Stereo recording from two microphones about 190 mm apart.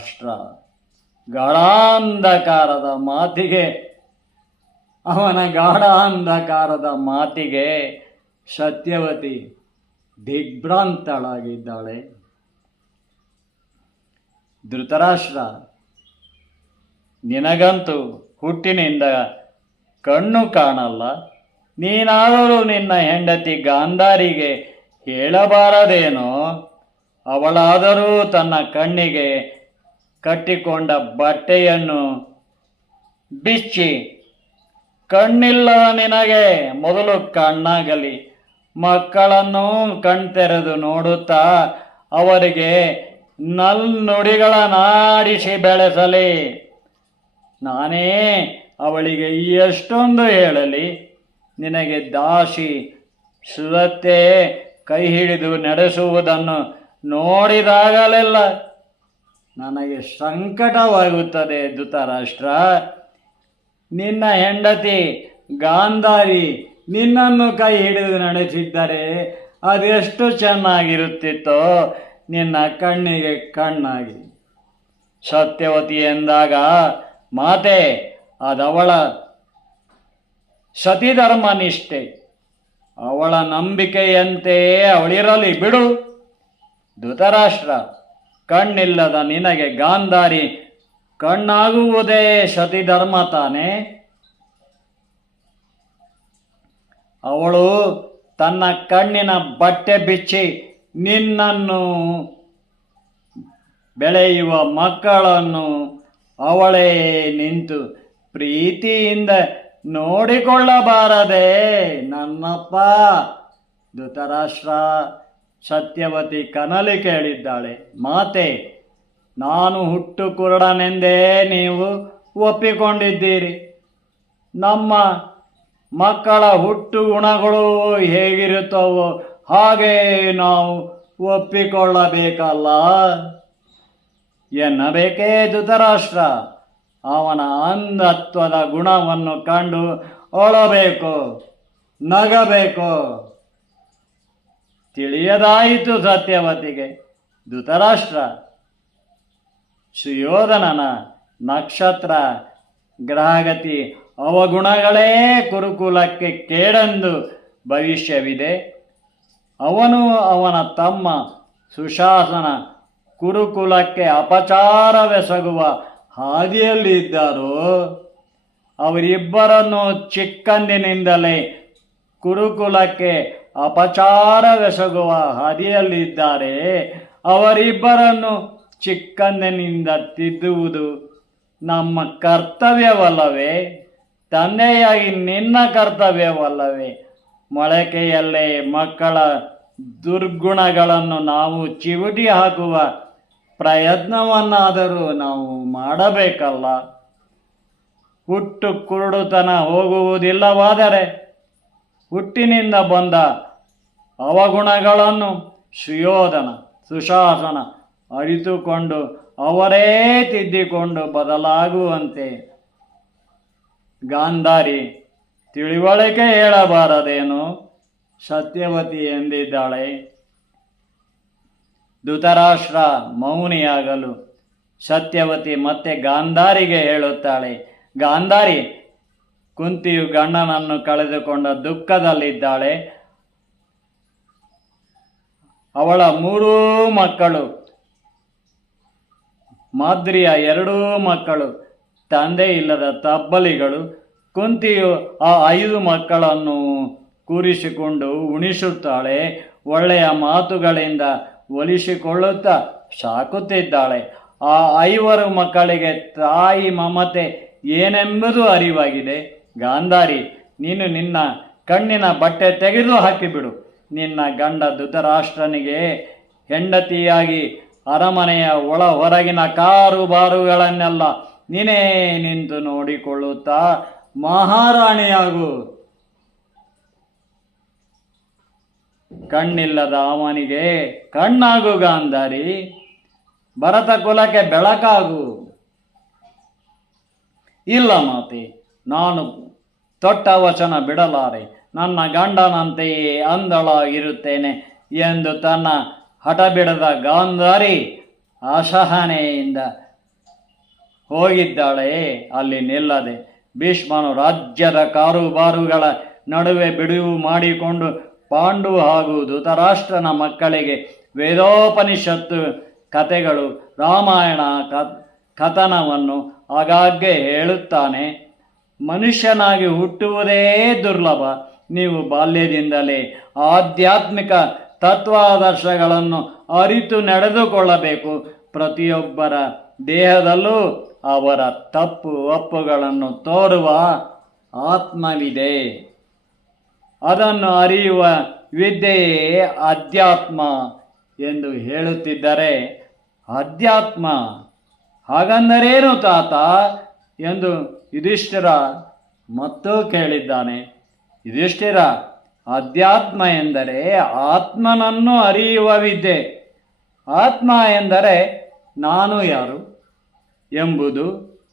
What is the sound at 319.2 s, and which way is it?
A man's voice, 10° right (ahead or behind).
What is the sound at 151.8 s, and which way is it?
Speech, 15° right (ahead or behind).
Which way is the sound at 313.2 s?
10° right (ahead or behind).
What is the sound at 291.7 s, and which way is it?
A man's voice, 20° right (ahead or behind).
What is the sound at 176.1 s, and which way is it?
A man's voice, 15° right (ahead or behind).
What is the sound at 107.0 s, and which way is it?
Mantra, 15° right (ahead or behind).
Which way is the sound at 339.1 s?
10° left (ahead or behind).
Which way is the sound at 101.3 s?
10° right (ahead or behind).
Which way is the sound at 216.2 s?
15° right (ahead or behind).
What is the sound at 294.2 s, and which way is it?
A man's voice, 10° left (ahead or behind).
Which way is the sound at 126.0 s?
10° left (ahead or behind).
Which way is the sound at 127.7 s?
10° left (ahead or behind).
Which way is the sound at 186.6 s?
10° left (ahead or behind).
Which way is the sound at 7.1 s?
15° left (ahead or behind).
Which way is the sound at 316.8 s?
10° left (ahead or behind).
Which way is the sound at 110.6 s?
10° left (ahead or behind).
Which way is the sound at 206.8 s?
10° left (ahead or behind).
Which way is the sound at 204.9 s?
15° right (ahead or behind).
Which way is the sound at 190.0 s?
10° left (ahead or behind).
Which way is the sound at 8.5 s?
15° right (ahead or behind).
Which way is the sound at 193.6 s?
10° left (ahead or behind).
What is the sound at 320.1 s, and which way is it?
A man's voice, 10° left (ahead or behind).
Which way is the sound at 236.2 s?
10° left (ahead or behind).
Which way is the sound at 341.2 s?
15° right (ahead or behind).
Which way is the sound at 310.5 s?
15° left (ahead or behind).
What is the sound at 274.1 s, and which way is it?
A man's voice, 15° right (ahead or behind).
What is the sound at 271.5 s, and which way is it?
Speech, 10° left (ahead or behind).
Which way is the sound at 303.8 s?
10° right (ahead or behind).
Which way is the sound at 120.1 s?
15° right (ahead or behind).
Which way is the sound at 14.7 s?
10° left (ahead or behind).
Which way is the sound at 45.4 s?
10° left (ahead or behind).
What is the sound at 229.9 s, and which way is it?
A man's voice, 10° right (ahead or behind).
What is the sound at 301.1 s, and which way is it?
A man's voice, 10° left (ahead or behind).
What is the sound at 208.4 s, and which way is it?
A man's voice, 10° right (ahead or behind).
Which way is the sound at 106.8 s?
10° left (ahead or behind).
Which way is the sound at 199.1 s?
10° left (ahead or behind).